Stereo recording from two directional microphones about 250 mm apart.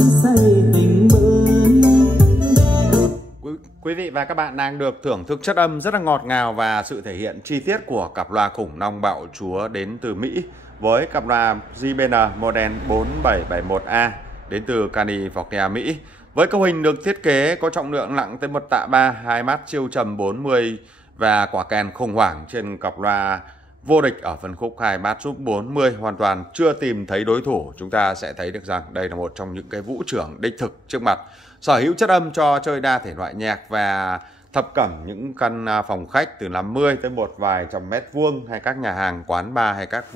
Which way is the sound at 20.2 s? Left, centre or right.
Centre.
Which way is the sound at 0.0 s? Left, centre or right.
Centre.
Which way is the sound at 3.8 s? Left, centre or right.
Centre.